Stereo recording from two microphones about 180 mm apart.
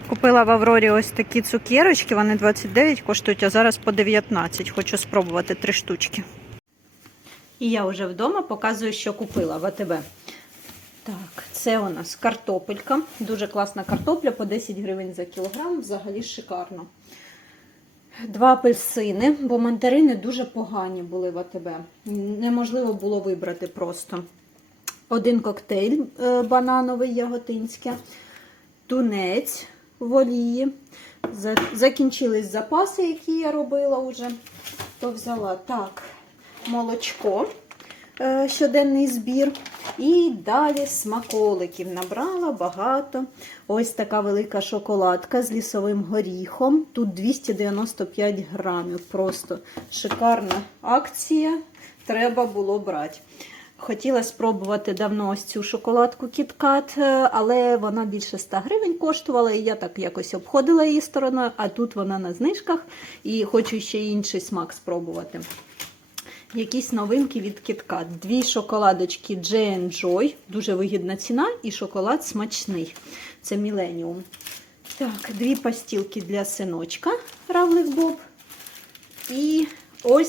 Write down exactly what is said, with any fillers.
Купила в Аврорі ось такі цукерочки, вони двадцять дев'ять коштують, а зараз по дев'ятнадцять. Хочу спробувати три штучки. І я вже вдома показую, що купила в АТБ. Так, це у нас картопелька. Дуже класна картопля, по десять гривень за кілограм, взагалі шикарно. Два апельсини, бо мандарини дуже погані були в АТБ. Неможливо було вибрати просто. Один коктейль банановий, яготинський. Тунець в олії. Закінчились запаси, які я робила вже. То взяла так, молочко, щоденний збір. І далі смаколиків набрала багато. Ось така велика шоколадка з лісовим горіхом. Тут двісті дев'яносто п'ять грамів. Просто шикарна акція. Треба було брати. Хотіла спробувати давно ось цю шоколадку Кіткат, але вона більше ста гривень коштувала, і я так якось обходила її стороною, а тут вона на знижках, і хочу ще інший смак спробувати. Якісь новинки від Кіткат. Дві шоколадочки джей енд джой, дуже вигідна ціна, і шоколад смачний. Це Міленіум. Так, дві пастілки для синочка, Равлик Боб. І ось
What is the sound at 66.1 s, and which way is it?
Speech, 5° right (ahead or behind).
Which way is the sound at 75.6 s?
Centre (ahead or behind).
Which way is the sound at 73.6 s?
15° left (ahead or behind).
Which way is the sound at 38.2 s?
15° left (ahead or behind).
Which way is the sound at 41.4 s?
5° left (ahead or behind).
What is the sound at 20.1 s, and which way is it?
Speech, 25° left (ahead or behind).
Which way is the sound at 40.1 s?
10° left (ahead or behind).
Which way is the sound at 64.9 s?
10° left (ahead or behind).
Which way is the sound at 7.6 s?
Centre (ahead or behind).